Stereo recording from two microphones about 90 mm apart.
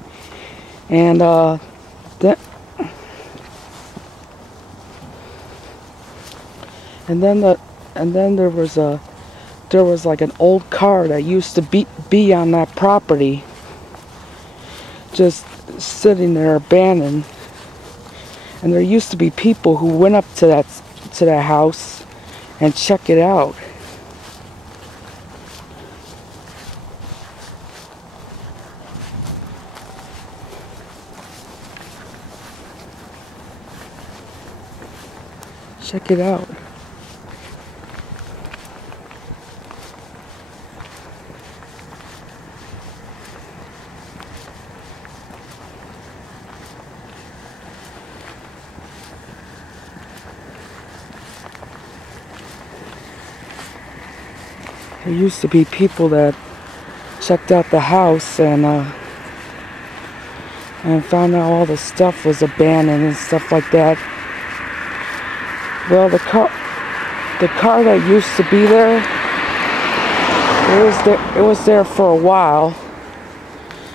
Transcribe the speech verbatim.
And uh, then, and then the, and then there was a, there was like an old car that used to be be on that property, just sitting there abandoned. And there used to be people who went up to that to that house and check it out. Check it out. There used to be people that checked out the house and uh, and found out all the stuff was abandoned and stuff like that. Well, the car, the car that used to be there, it was there, it was there for a while.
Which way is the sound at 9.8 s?
10° left (ahead or behind).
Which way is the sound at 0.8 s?
15° left (ahead or behind).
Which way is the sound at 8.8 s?
35° left (ahead or behind).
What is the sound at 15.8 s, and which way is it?
Speech, 5° left (ahead or behind).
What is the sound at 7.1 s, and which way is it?
Speech, 10° left (ahead or behind).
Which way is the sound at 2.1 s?
10° left (ahead or behind).